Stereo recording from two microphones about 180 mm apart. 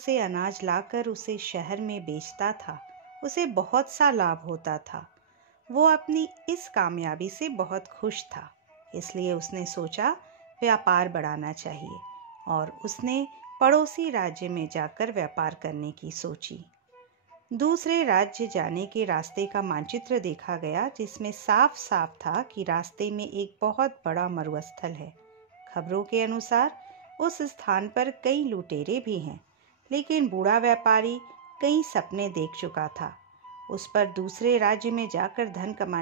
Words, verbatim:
से अनाज लाकर उसे शहर में बेचता था, उसे बहुत सा लाभ होता था। वो अपनी इस कामयाबी से बहुत खुश था, इसलिए उसने सोचा व्यापार बढ़ाना चाहिए और उसने पड़ोसी राज्य में जाकर व्यापार करने की सोची। दूसरे राज्य जाने के रास्ते का मानचित्र देखा गया, जिसमें साफ साफ था कि रास्ते में एक बहुत बड़ा मरुस्थल है। खबरों के अनुसार उस स्थान पर कई लुटेरे भी हैं, लेकिन बूढ़ा व्यापारी कई सपने देख चुका था। उस पर दूसरे राज्य में जाकर धन कमाने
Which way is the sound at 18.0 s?
55° right (ahead or behind).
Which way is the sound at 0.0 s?
55° right (ahead or behind).